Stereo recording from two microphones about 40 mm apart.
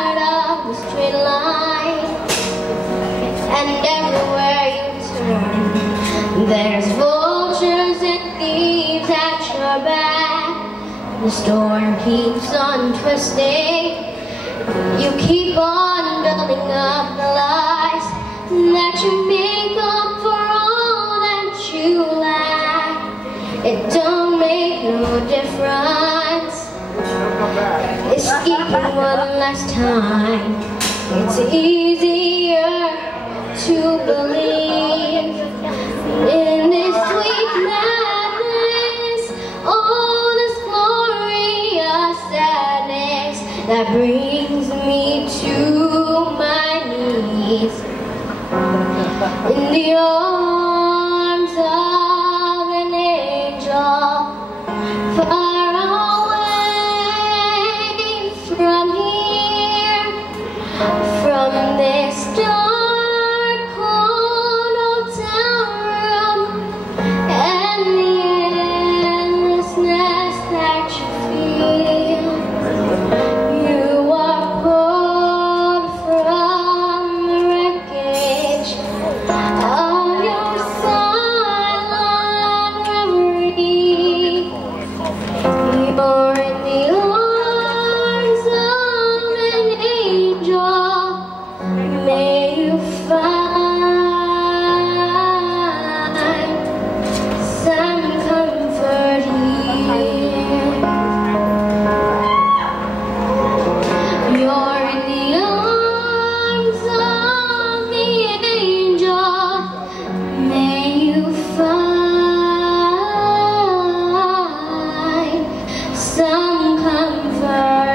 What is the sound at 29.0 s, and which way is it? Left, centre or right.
Music, centre.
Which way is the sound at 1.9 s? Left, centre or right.
Centre.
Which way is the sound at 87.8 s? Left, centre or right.
Centre.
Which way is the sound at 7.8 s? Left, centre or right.
Centre.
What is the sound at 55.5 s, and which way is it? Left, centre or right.
Female singing, centre.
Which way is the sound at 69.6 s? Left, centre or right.
Centre.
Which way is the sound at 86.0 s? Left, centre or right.
Right.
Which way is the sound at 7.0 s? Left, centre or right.
Centre.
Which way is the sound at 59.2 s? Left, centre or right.
Right.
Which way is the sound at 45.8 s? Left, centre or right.
Right.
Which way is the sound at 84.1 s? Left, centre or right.
Left.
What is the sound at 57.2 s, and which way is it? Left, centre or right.
Music, centre.